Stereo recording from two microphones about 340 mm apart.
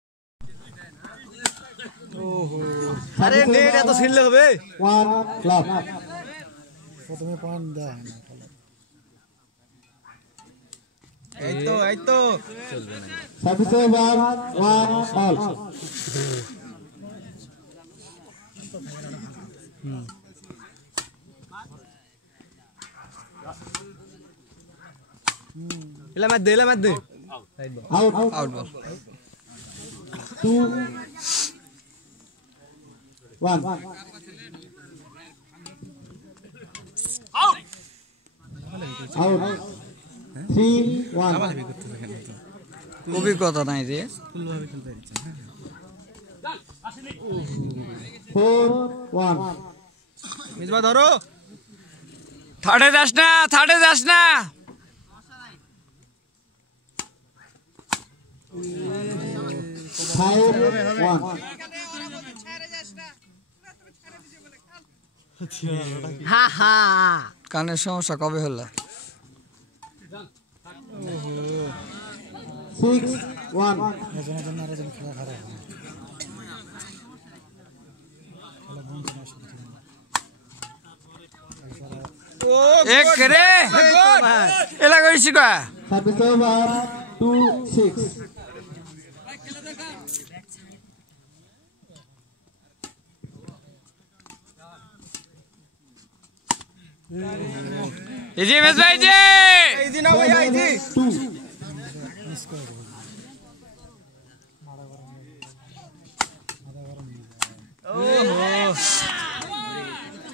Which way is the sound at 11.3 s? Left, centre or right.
Centre.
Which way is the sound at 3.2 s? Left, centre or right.
Left.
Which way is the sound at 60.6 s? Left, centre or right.
Left.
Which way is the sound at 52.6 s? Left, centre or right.
Centre.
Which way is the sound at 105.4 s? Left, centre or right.
Centre.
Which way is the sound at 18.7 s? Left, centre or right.
Left.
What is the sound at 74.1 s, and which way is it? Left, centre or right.
Speech, right.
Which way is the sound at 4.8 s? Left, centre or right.
Centre.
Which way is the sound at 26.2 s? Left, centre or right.
Left.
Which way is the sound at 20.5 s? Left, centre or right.
Centre.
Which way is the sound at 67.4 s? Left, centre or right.
Centre.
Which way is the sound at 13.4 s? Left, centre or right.
Centre.